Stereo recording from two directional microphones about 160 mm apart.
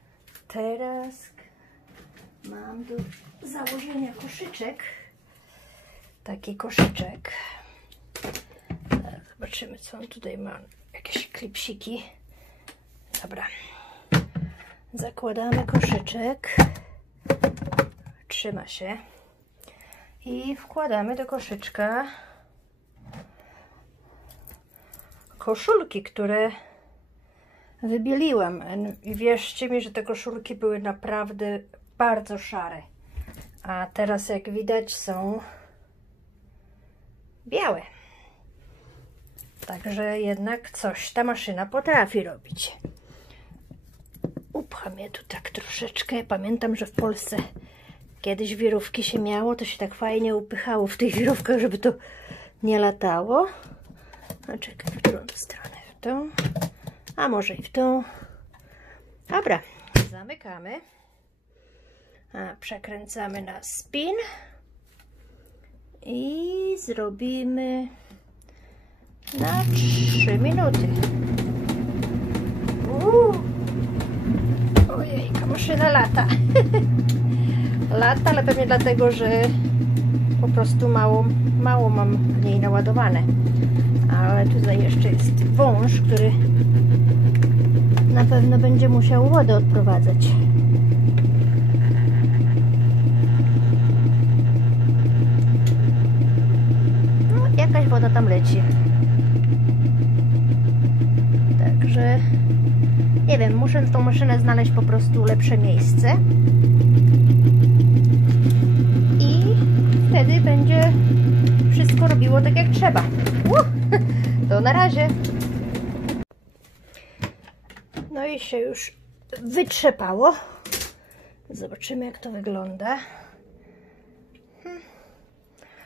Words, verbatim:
Teraz mam do założenia koszyczek. Taki koszyczek. Zobaczymy, co on tutaj ma. Jakieś klipsiki. Dobra. Zakładamy koszyczek. Trzyma się. I wkładamy do koszyczka koszulki, które wybieliłam. I wierzcie mi, że te koszulki były naprawdę bardzo szare. A teraz, jak widać, są białe. Także jednak coś ta maszyna potrafi robić. Upcham je tu tak troszeczkę. Pamiętam, że w Polsce kiedyś wirówki się miało, to się tak fajnie upychało w tych wirówkach, żeby to nie latało. A czekaj, w którą stronę? W tą? A może i w tą? Dobra, zamykamy. A, przekręcamy na spin. I zrobimy na trzy minuty. Uuu. Ojejka, maszyna lata. Lata, ale pewnie dlatego, że po prostu mało, mało mam w niej naładowane. Ale tutaj jeszcze jest wąż, który na pewno będzie musiał wodę odprowadzać. No, jakaś woda tam leci. Także nie wiem, muszę tą maszynę znaleźć po prostu lepsze miejsce. I wtedy będzie wszystko robiło tak jak trzeba. Uh, to na razie. No i się już wytrzepało. Zobaczymy, jak to wygląda. Hmm.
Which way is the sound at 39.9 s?
5° right (ahead or behind).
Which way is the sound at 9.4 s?
10° left (ahead or behind).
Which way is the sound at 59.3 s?
5° left (ahead or behind).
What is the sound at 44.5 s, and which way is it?
Speech, 5° left (ahead or behind).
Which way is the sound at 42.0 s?
10° left (ahead or behind).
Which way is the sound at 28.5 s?
40° left (ahead or behind).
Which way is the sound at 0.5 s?
15° right (ahead or behind).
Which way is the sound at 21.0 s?
5° right (ahead or behind).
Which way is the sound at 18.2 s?
5° left (ahead or behind).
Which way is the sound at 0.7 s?
30° right (ahead or behind).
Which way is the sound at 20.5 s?
5° right (ahead or behind).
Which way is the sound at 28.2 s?
15° left (ahead or behind).